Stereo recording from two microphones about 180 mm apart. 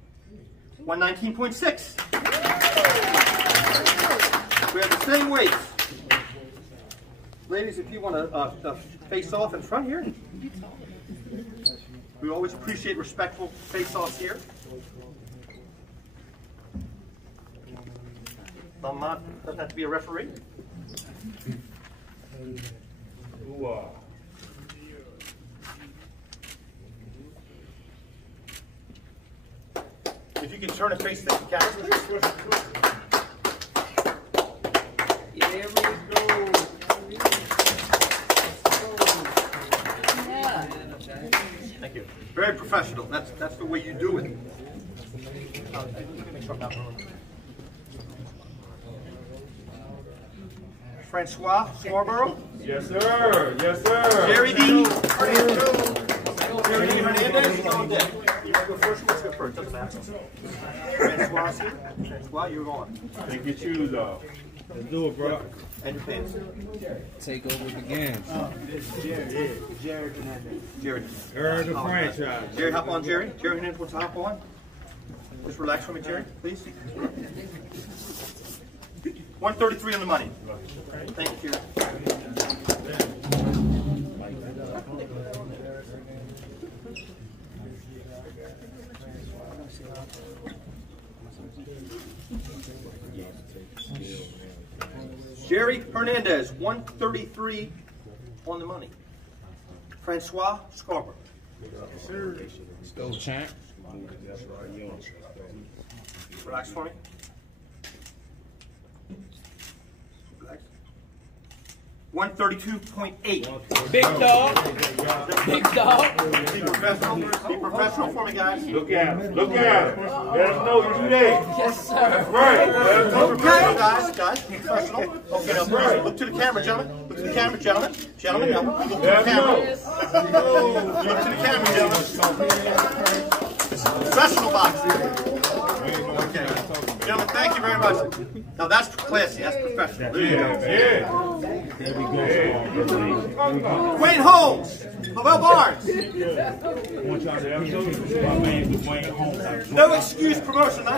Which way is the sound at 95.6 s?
15° right (ahead or behind).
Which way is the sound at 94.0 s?
55° left (ahead or behind).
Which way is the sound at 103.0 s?
40° left (ahead or behind).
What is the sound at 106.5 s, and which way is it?
Speech, 15° right (ahead or behind).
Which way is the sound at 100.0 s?
15° right (ahead or behind).